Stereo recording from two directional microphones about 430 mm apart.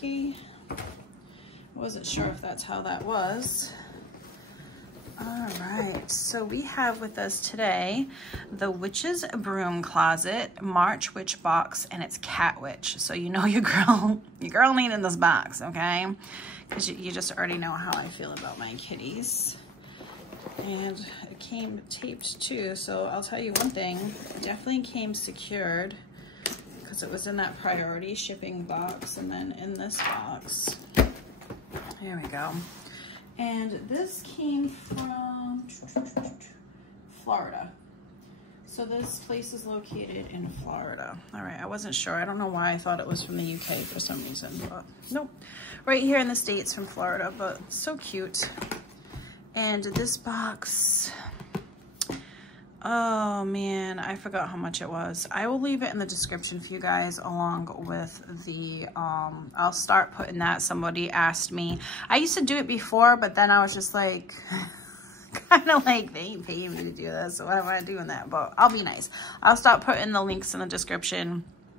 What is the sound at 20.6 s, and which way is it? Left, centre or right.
Speech, centre.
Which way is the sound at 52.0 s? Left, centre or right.
Centre.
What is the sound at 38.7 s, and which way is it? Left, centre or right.
Speech, centre.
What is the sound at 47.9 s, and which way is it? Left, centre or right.
Speech, centre.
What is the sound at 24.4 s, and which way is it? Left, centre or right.
Speech, centre.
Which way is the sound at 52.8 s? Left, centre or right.
Centre.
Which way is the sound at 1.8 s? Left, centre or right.
Centre.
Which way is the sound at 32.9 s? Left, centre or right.
Centre.